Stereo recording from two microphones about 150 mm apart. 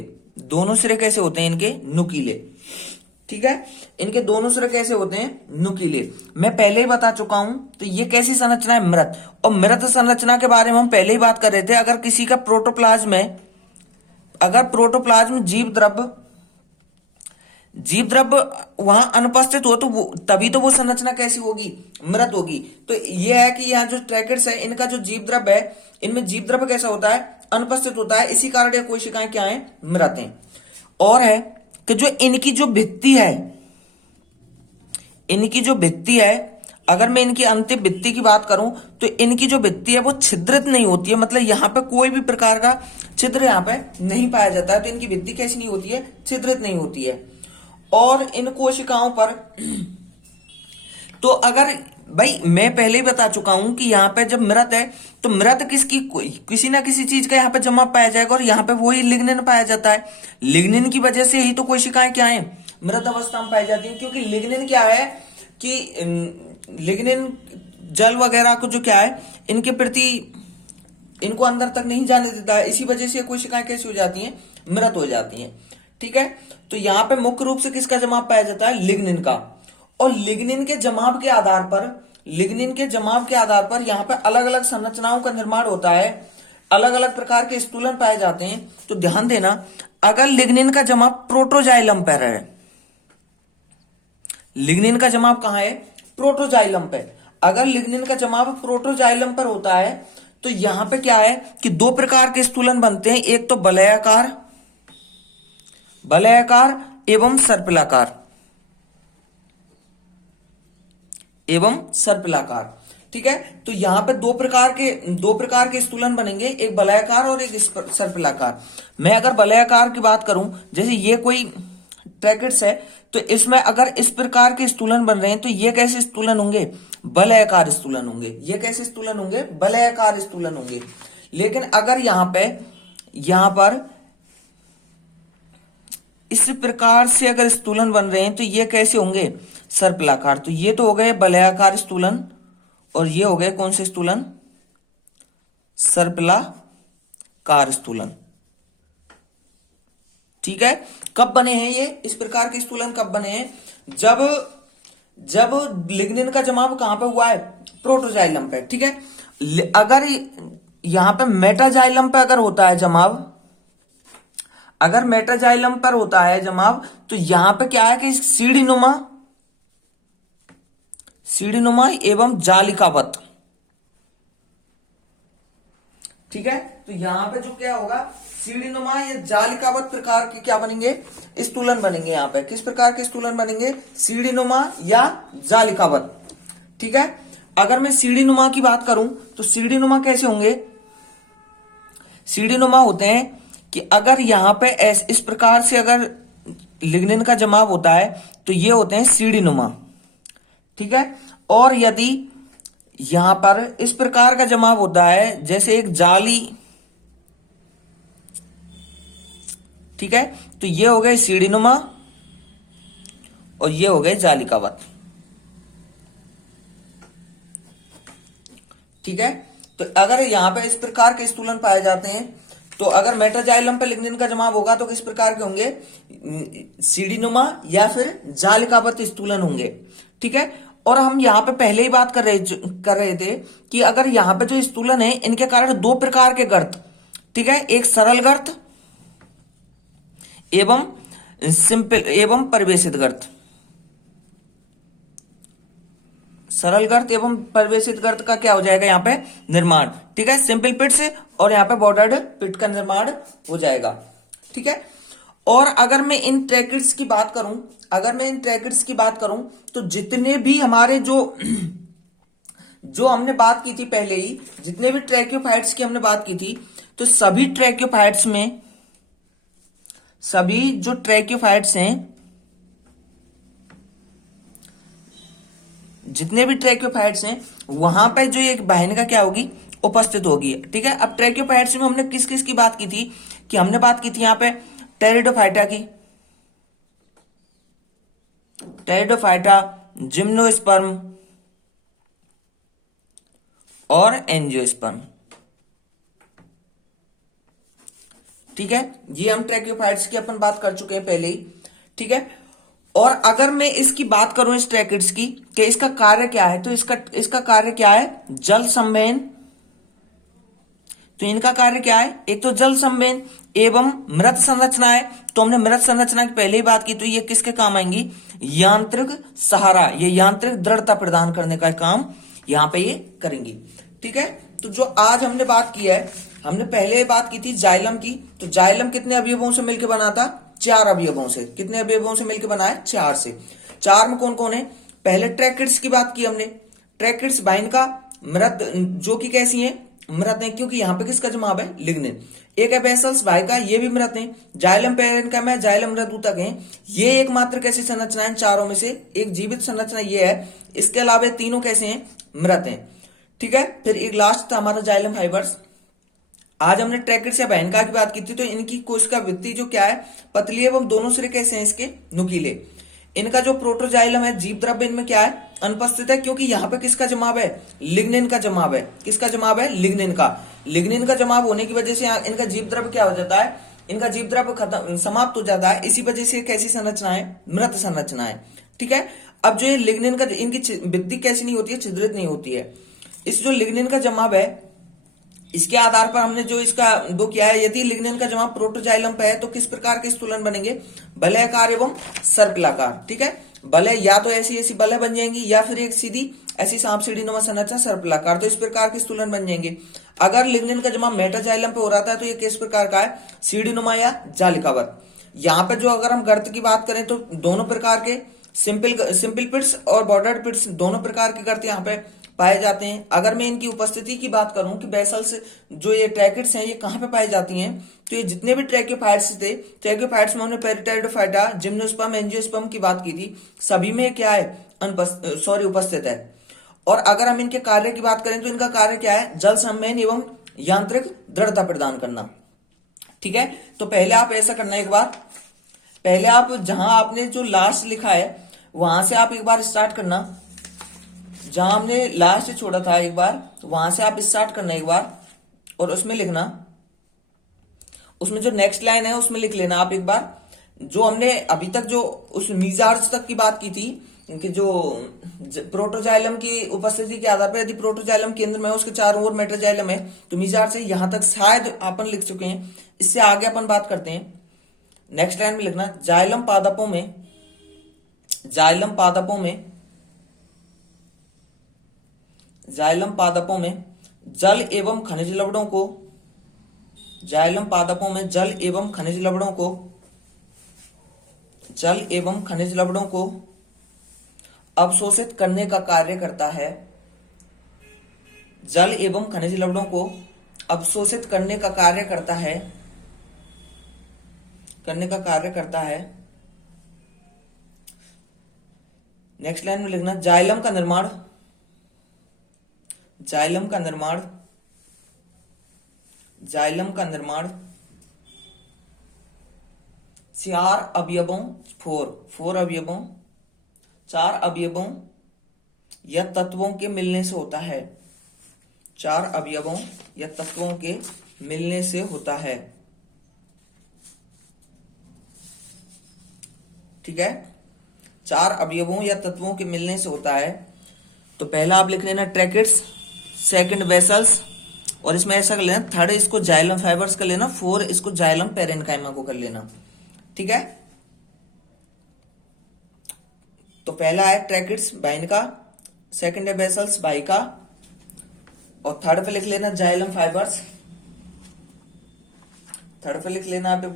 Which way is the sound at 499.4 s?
45° left (ahead or behind).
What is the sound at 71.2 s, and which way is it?
A man's voice, 35° left (ahead or behind).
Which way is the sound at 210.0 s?
50° left (ahead or behind).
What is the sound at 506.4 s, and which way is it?
Speech, 55° left (ahead or behind).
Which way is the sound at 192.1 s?
40° left (ahead or behind).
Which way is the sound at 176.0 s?
70° left (ahead or behind).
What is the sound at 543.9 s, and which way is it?
Speech, 45° left (ahead or behind).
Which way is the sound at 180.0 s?
30° left (ahead or behind).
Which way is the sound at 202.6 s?
45° left (ahead or behind).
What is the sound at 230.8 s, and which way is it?
Speech, 35° left (ahead or behind).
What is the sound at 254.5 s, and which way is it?
A woman's voice, 30° left (ahead or behind).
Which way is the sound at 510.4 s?
45° left (ahead or behind).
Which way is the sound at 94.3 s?
65° left (ahead or behind).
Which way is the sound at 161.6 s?
30° left (ahead or behind).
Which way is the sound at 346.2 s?
40° left (ahead or behind).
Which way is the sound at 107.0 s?
60° left (ahead or behind).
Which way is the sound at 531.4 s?
35° left (ahead or behind).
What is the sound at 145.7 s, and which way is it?
Speech, 50° left (ahead or behind).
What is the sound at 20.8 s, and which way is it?
Speech, 35° left (ahead or behind).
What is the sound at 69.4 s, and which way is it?
Speech, 50° left (ahead or behind).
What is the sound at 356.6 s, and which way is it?
Speech, 45° left (ahead or behind).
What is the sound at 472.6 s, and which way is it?
Speech, 40° left (ahead or behind).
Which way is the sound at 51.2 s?
45° left (ahead or behind).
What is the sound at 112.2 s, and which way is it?
Speech, 35° left (ahead or behind).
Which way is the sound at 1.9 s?
40° left (ahead or behind).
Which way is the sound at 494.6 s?
50° left (ahead or behind).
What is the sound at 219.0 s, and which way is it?
Speech, 35° left (ahead or behind).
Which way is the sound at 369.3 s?
40° left (ahead or behind).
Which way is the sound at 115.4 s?
40° left (ahead or behind).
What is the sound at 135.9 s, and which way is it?
Speech, 45° left (ahead or behind).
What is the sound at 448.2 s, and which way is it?
A man's voice, 40° left (ahead or behind).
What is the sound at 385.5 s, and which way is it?
Speech, 40° left (ahead or behind).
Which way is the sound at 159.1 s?
25° left (ahead or behind).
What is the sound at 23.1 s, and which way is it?
A woman's voice, 35° left (ahead or behind).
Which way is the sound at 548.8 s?
45° left (ahead or behind).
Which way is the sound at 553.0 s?
55° left (ahead or behind).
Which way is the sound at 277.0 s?
30° left (ahead or behind).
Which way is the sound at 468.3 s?
40° left (ahead or behind).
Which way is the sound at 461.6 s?
40° left (ahead or behind).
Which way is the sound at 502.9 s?
45° left (ahead or behind).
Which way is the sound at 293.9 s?
50° left (ahead or behind).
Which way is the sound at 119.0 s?
40° left (ahead or behind).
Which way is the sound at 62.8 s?
40° left (ahead or behind).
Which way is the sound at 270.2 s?
25° left (ahead or behind).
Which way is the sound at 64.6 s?
35° left (ahead or behind).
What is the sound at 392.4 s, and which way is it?
Speech, 40° left (ahead or behind).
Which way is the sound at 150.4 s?
50° left (ahead or behind).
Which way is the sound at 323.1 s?
40° left (ahead or behind).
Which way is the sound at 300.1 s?
30° left (ahead or behind).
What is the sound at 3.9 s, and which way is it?
Speech, 35° left (ahead or behind).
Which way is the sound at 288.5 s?
45° left (ahead or behind).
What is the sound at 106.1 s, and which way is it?
Speech, 45° left (ahead or behind).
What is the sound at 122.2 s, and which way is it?
A woman's voice, 30° left (ahead or behind).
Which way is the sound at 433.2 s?
35° left (ahead or behind).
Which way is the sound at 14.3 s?
55° left (ahead or behind).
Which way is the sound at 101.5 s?
60° left (ahead or behind).